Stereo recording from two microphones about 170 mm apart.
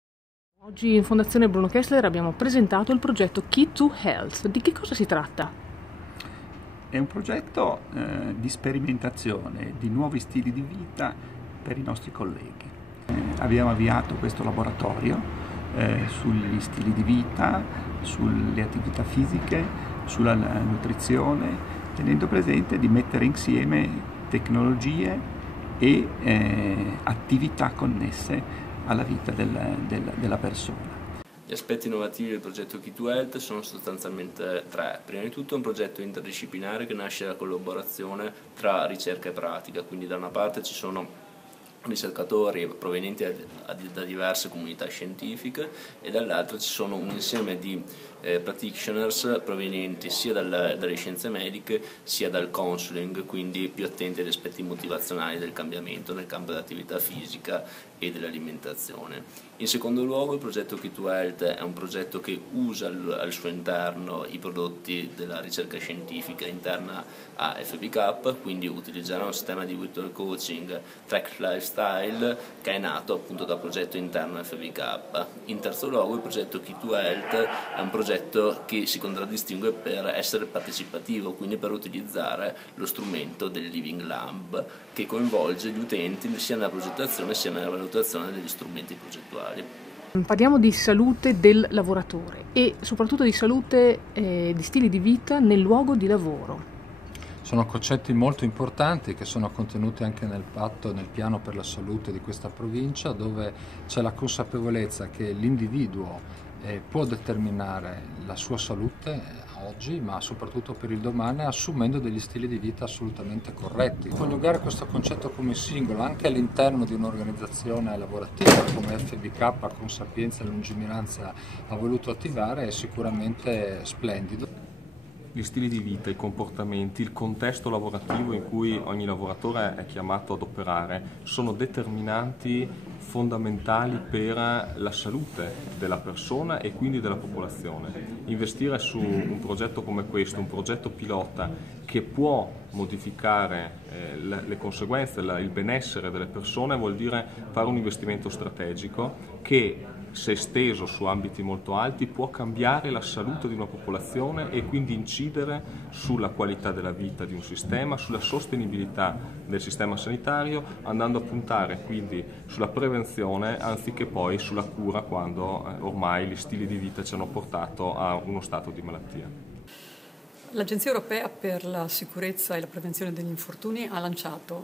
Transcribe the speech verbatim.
Oggi in Fondazione Bruno Kessler abbiamo presentato il progetto Key to Health. Di che cosa si tratta? È un progetto eh, di sperimentazione di nuovi stili di vita per i nostri colleghi. Eh, abbiamo avviato questo laboratorio eh, sugli stili di vita, sulle attività fisiche, sulla nutrizione, tenendo presente di mettere insieme tecnologie e eh, attività connesse alla vita del, del, della persona. Gli aspetti innovativi del progetto Key to Health sono sostanzialmente tre. Prima di tutto è un progetto interdisciplinare che nasce dalla collaborazione tra ricerca e pratica, quindi da una parte ci sono ricercatori provenienti da diverse comunità scientifiche e dall'altra ci sono un insieme di eh, practitioners provenienti sia dal, dalle scienze mediche sia dal counseling, quindi più attenti agli aspetti motivazionali del cambiamento nel campo dell'attività fisica e dell'alimentazione. In secondo luogo il progetto Key to Health è un progetto che usa al, al suo interno i prodotti della ricerca scientifica interna a F B K, quindi utilizzerà un sistema di virtual coaching Track Lifestyle che è nato appunto dal progetto interno a F B K. In terzo luogo il progetto Key to Health è un progetto che si contraddistingue per essere partecipativo, quindi per utilizzare lo strumento del Living Lab che coinvolge gli utenti sia nella progettazione sia nella valutazione degli strumenti progettuali. Parliamo di salute del lavoratore e soprattutto di salute eh, di stili di vita nel luogo di lavoro. Sono concetti molto importanti che sono contenuti anche nel patto, nel piano per la salute di questa provincia, dove c'è la consapevolezza che l'individuo eh, può determinare la sua salute oggi, ma soprattutto per il domani, assumendo degli stili di vita assolutamente corretti. Coniugare questo concetto come singolo anche all'interno di un'organizzazione lavorativa come F B K con Sapienza e Lungimiranza ha voluto attivare è sicuramente splendido. Gli stili di vita, i comportamenti, il contesto lavorativo in cui ogni lavoratore è chiamato ad operare sono determinanti fondamentali per la salute della persona e quindi della popolazione. Investire su un progetto come questo, un progetto pilota che può modificare eh, le, le conseguenze, la, il benessere delle persone, vuol dire fare un investimento strategico che, se esteso su ambiti molto alti, può cambiare la salute di una popolazione e quindi incidere sulla qualità della vita di un sistema, sulla sostenibilità del sistema sanitario, andando a puntare quindi sulla prevenzione anziché poi sulla cura quando eh, ormai gli stili di vita ci hanno portato a uno stato di malattia. L'Agenzia Europea per la Sicurezza e la Prevenzione degli Infortuni ha lanciato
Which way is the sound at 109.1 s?
Centre (ahead or behind).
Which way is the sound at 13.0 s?
Centre (ahead or behind).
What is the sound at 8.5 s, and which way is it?
Speech, 30° left (ahead or behind).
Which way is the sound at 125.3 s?
20° left (ahead or behind).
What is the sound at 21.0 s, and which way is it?
Speech, 5° left (ahead or behind).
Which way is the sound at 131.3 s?
15° left (ahead or behind).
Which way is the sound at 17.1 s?
Centre (ahead or behind).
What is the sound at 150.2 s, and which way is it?
Speech, 20° left (ahead or behind).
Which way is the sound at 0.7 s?
25° left (ahead or behind).